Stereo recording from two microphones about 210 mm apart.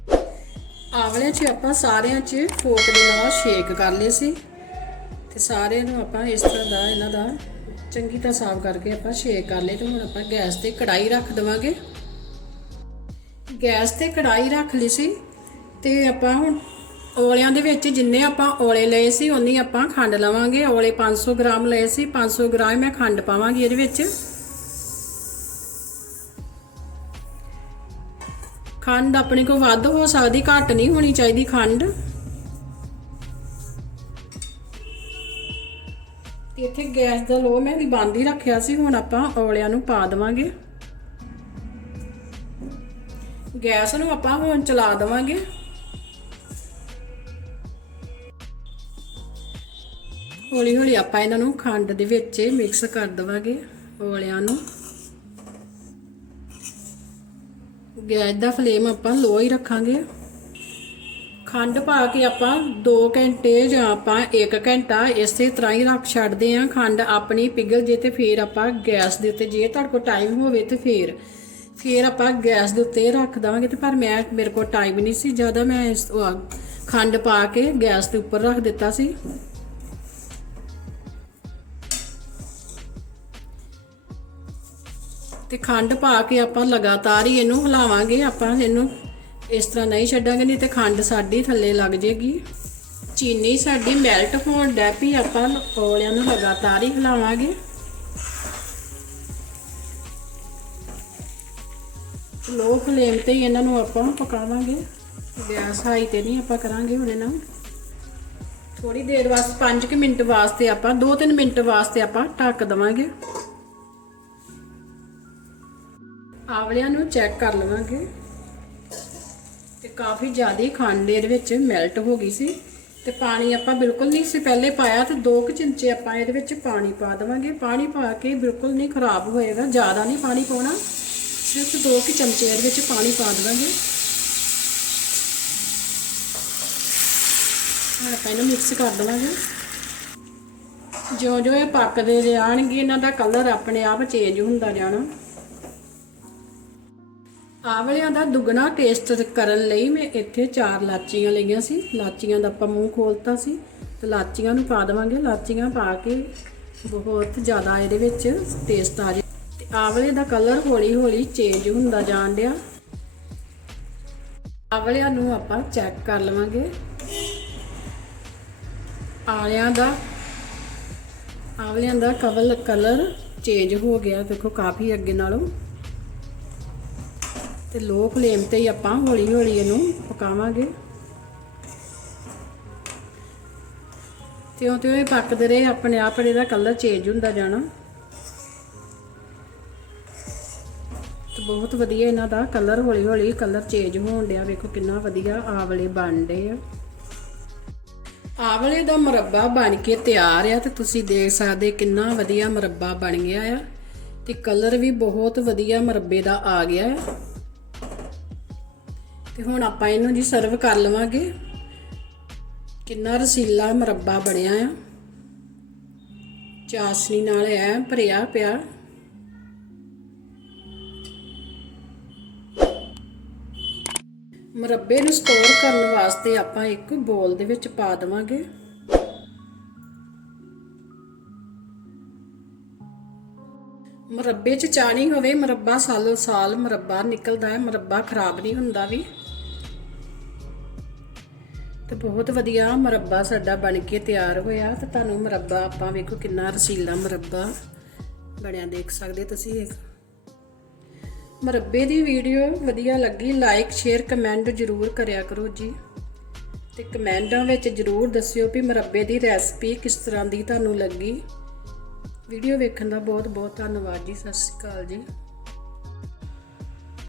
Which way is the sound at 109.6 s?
70° left (ahead or behind).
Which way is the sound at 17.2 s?
55° left (ahead or behind).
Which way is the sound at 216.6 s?
50° left (ahead or behind).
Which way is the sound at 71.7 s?
65° left (ahead or behind).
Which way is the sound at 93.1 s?
70° left (ahead or behind).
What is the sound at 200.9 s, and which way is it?
A woman's voice, 55° left (ahead or behind).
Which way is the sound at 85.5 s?
65° left (ahead or behind).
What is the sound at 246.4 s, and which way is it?
A woman's voice, 65° left (ahead or behind).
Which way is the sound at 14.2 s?
70° left (ahead or behind).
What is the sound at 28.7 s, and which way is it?
A woman's voice, 65° left (ahead or behind).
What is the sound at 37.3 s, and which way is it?
A woman's voice, 65° left (ahead or behind).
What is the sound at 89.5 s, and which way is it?
A woman's voice, 65° left (ahead or behind).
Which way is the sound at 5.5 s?
65° left (ahead or behind).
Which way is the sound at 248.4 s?
60° left (ahead or behind).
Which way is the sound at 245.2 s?
50° left (ahead or behind).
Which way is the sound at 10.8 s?
50° left (ahead or behind).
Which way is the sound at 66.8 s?
65° left (ahead or behind).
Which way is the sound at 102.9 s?
70° left (ahead or behind).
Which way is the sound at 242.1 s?
55° left (ahead or behind).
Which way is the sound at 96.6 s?
70° left (ahead or behind).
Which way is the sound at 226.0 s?
55° left (ahead or behind).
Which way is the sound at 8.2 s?
65° left (ahead or behind).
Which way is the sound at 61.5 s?
65° left (ahead or behind).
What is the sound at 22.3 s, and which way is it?
A woman's voice, 55° left (ahead or behind).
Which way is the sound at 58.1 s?
65° left (ahead or behind).